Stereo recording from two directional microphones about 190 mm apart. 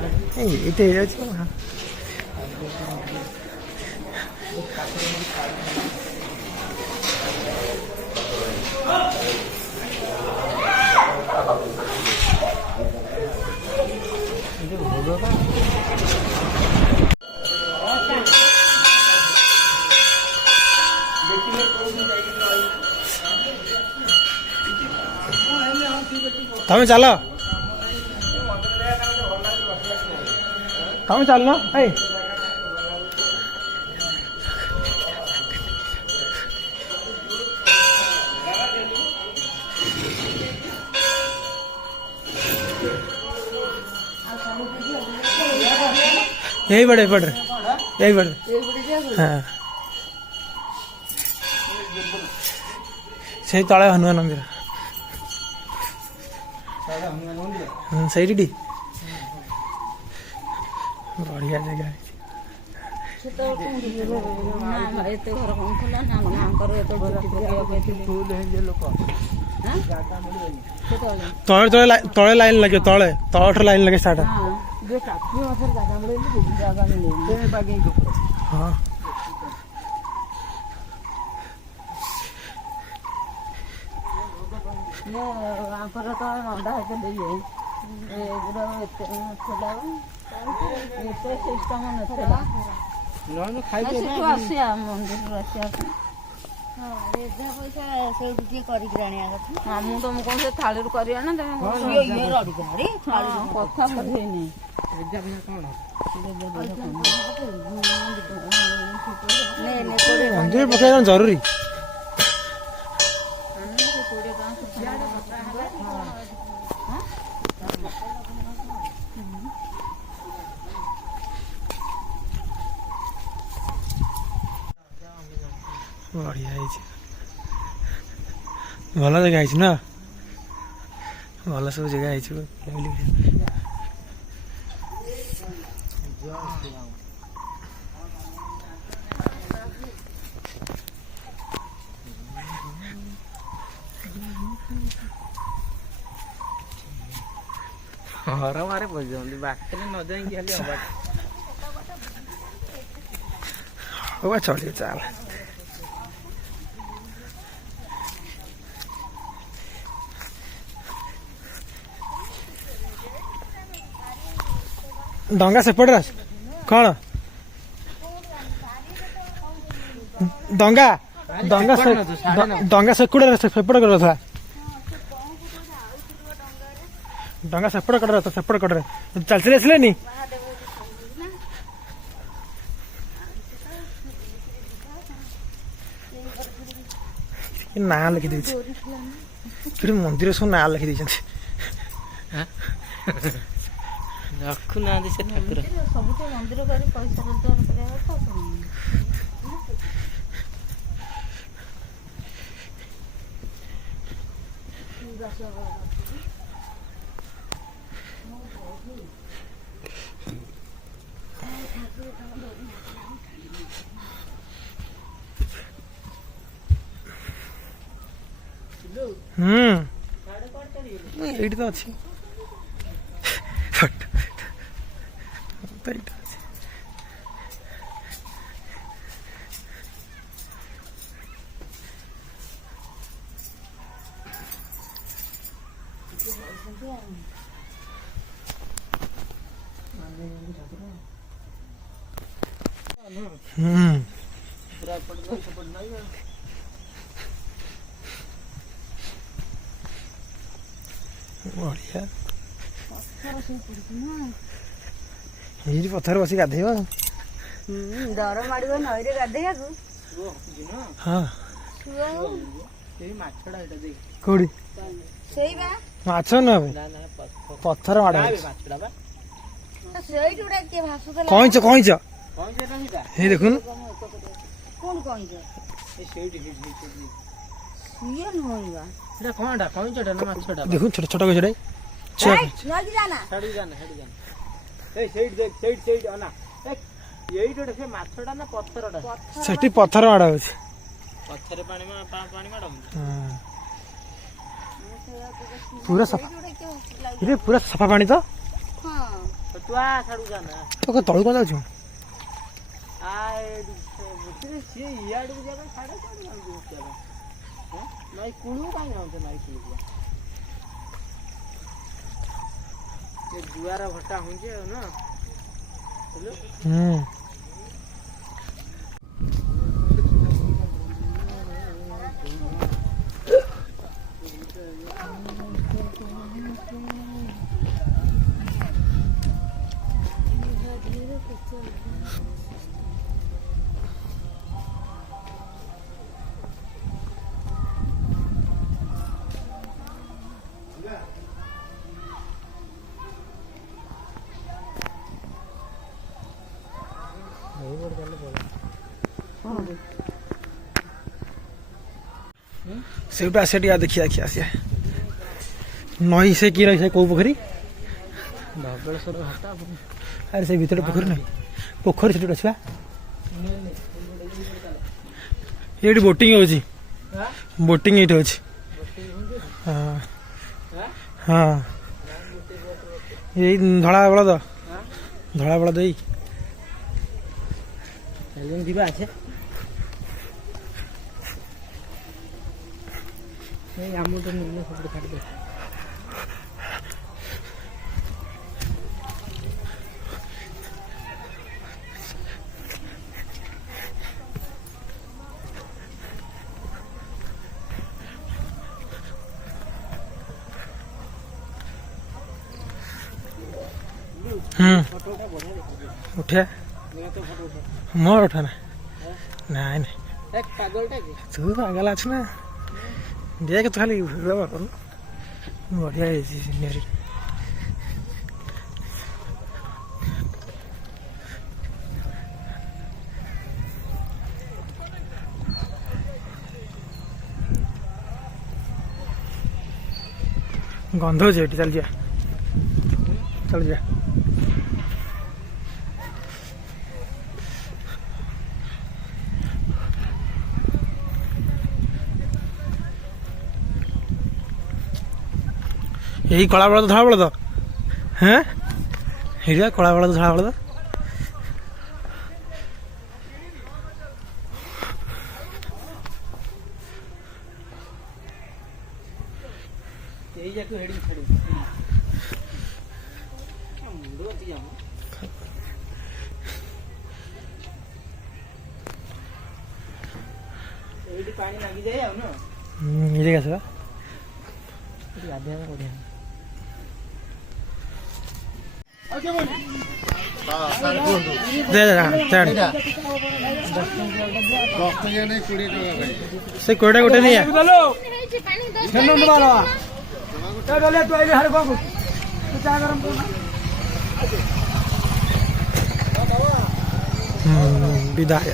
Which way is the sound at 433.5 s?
15° left (ahead or behind).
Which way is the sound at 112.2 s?
5° right (ahead or behind).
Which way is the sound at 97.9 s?
35° right (ahead or behind).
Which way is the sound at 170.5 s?
20° left (ahead or behind).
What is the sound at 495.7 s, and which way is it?
Horse, 45° right (ahead or behind).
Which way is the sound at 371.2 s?
10° left (ahead or behind).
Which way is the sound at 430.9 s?
10° left (ahead or behind).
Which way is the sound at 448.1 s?
5° left (ahead or behind).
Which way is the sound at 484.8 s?
40° left (ahead or behind).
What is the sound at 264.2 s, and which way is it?
Speech, 15° left (ahead or behind).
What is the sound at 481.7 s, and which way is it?
Speech, centre (ahead or behind).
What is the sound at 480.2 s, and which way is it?
Speech, 30° left (ahead or behind).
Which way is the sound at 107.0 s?
Centre (ahead or behind).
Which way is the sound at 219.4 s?
10° left (ahead or behind).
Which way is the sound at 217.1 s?
10° left (ahead or behind).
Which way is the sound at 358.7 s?
25° right (ahead or behind).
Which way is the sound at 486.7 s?
5° left (ahead or behind).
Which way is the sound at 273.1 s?
Centre (ahead or behind).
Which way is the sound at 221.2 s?
5° right (ahead or behind).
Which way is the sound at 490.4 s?
20° left (ahead or behind).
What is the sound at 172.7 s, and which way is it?
Speech, 20° left (ahead or behind).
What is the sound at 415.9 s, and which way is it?
Speech, 15° left (ahead or behind).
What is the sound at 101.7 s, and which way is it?
Speech, 35° right (ahead or behind).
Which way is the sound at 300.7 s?
25° left (ahead or behind).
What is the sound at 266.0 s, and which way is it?
Speech, 15° left (ahead or behind).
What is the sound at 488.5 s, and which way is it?
A child's voice, 50° left (ahead or behind).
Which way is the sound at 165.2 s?
10° left (ahead or behind).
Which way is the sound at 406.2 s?
5° left (ahead or behind).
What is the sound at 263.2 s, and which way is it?
Speech, 45° right (ahead or behind).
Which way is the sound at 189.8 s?
5° left (ahead or behind).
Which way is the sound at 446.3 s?
Centre (ahead or behind).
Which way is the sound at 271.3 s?
15° left (ahead or behind).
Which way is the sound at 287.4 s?
Centre (ahead or behind).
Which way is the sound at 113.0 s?
15° left (ahead or behind).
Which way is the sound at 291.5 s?
30° left (ahead or behind).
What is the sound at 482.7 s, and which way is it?
Speech, 35° left (ahead or behind).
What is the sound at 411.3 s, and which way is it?
Speech, centre (ahead or behind).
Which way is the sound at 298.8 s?
25° left (ahead or behind).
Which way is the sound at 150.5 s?
10° left (ahead or behind).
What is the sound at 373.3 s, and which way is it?
Speech, 15° left (ahead or behind).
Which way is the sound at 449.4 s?
Centre (ahead or behind).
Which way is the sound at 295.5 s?
15° left (ahead or behind).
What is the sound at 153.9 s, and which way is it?
Speech, 5° left (ahead or behind).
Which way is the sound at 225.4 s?
10° left (ahead or behind).